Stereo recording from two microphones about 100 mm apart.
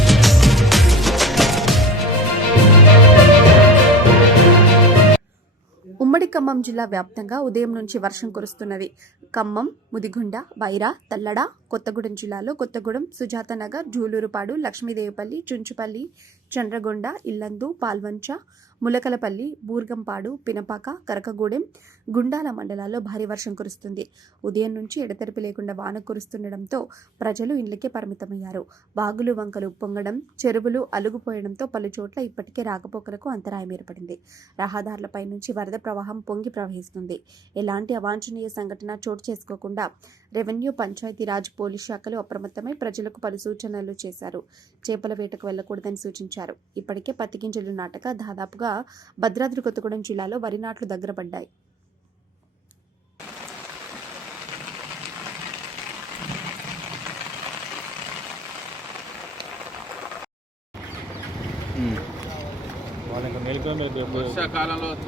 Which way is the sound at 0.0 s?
Centre (ahead or behind).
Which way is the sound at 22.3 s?
30° right (ahead or behind).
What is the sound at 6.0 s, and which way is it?
A woman's voice, 35° right (ahead or behind).